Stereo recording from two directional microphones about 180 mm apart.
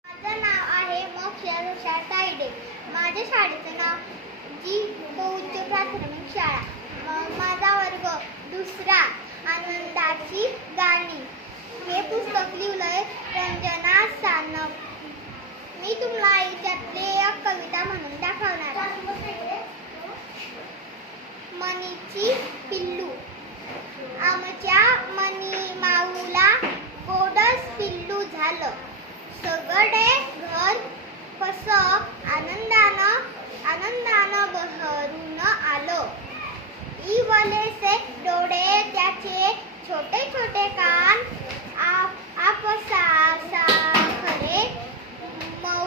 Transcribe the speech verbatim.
माझं नाव आहे मोक्षा तुषार तायडे. माझ्या शाळेचं नाव जी उच्च प्राथमिक शाळा. माझा वर्ग दुसरा. आनंदाची गाणी हे पुस्तक लिहिलंय रंजना सानप. मी तुम्हाला याच्यातले एक कविता म्हणून दाखवणार आहे. मनीची पिल्लू. आमच्या मनी माऊला गोडस पिल्लू झालं. सगळे घर कस आनंदानं आनंदानं बहरून आलं. इवलेसे डोळे त्याचे छोटे छोटे कान आपसा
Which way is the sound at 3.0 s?
20° right (ahead or behind).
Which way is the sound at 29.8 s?
15° right (ahead or behind).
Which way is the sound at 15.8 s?
15° right (ahead or behind).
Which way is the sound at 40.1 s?
10° right (ahead or behind).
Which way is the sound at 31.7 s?
15° right (ahead or behind).